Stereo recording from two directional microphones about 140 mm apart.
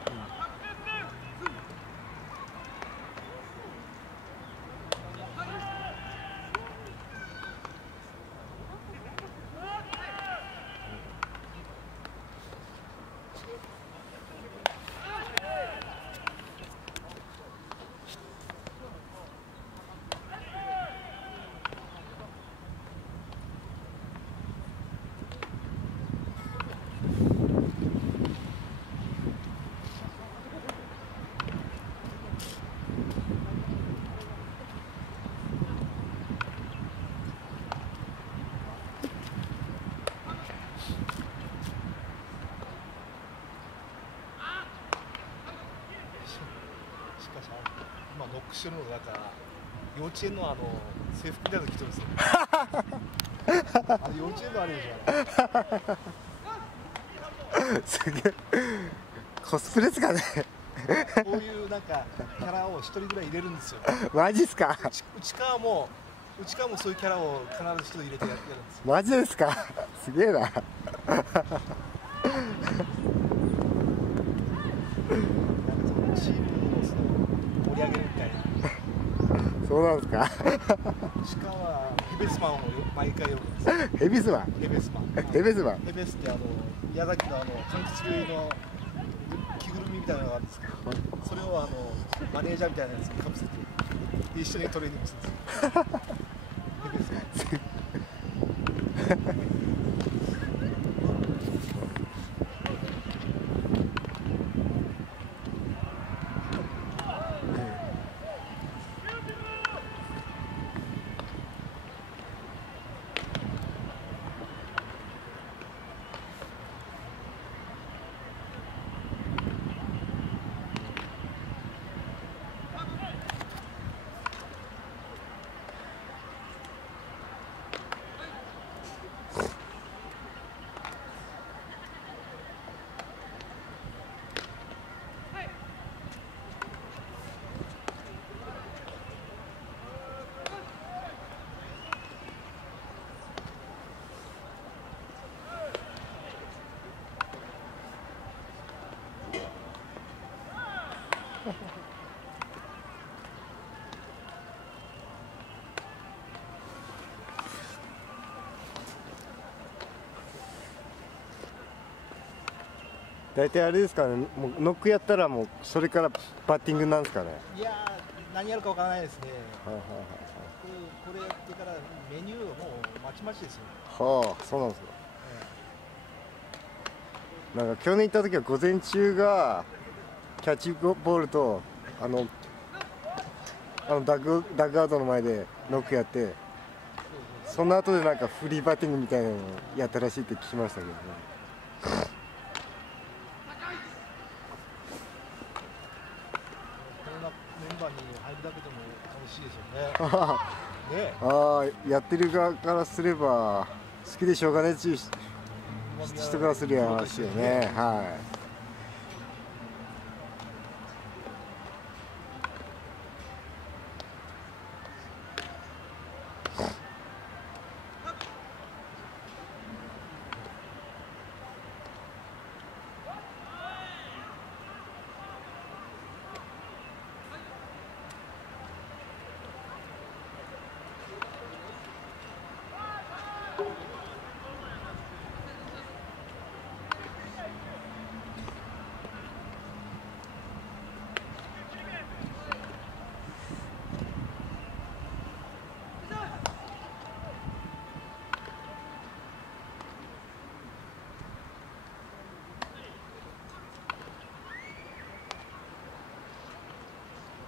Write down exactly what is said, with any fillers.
ノックしてるのなんか幼稚園のあの制服みたいなの着てるんですよ。あれ幼稚園のあれでしょ。すげえコスプレですかね。こういうなんかキャラを一人ぐらい入れるんですよ。マジっすか。内側も内側もそういうキャラを必ず一人入れてやってるんですよ。マジですか。すげえな。チームをその盛り上げるみたいな。そうなんですか。しかはヘベスマンを毎回読むんです。ヘビスマン。ヘベスマン。ヘベスマン。ヘベスってあの宮崎のあの柑橘類の着ぐるみみたいなのがあるんですけど、それをあのマネージャーみたいなやつにかぶせて一緒にトレーニングするんですよ。ヘベスマン。大体あれですかね、もうノックやったらもうそれからバッティングなんですかね。いやー、何やるかわからないですね。はいはいはいはい。これやってからメニューはもうまちまちですよ。はあ、そうなんですか。はい、なんか去年行った時は午前中がキャッチボールとあのあのダグダッグアウトの前でノックやって、その後でなんかフリーバッティングみたいなのをやったらしいって聞きましたけどね。メンバーに入るだけでも楽しいですよね。ね、ああ、やってる側からすれば好きでしょうがねえっていう人からすりゃ話よね。はい。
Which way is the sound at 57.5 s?
5° right (ahead or behind).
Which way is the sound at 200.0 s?
Centre (ahead or behind).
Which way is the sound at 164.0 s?
15° left (ahead or behind).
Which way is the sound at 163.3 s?
15° left (ahead or behind).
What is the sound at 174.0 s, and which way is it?
Speech, centre (ahead or behind).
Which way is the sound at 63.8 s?
Centre (ahead or behind).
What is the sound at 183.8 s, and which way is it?
Speech, centre (ahead or behind).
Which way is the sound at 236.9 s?
10° left (ahead or behind).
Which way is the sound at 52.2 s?
5° left (ahead or behind).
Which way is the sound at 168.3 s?
30° left (ahead or behind).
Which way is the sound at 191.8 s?
5° right (ahead or behind).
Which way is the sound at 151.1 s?
10° right (ahead or behind).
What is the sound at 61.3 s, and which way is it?
Speech, 30° left (ahead or behind).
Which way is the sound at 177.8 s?
Centre (ahead or behind).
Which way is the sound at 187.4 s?
5° right (ahead or behind).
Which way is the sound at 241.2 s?
10° right (ahead or behind).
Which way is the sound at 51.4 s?
15° right (ahead or behind).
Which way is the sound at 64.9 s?
30° left (ahead or behind).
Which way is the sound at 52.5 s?
5° right (ahead or behind).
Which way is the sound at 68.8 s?
5° right (ahead or behind).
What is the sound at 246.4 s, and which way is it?
Chop, 10° right (ahead or behind).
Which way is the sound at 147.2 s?
10° left (ahead or behind).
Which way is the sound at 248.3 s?
10° left (ahead or behind).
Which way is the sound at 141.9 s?
10° left (ahead or behind).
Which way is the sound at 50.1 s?
30° left (ahead or behind).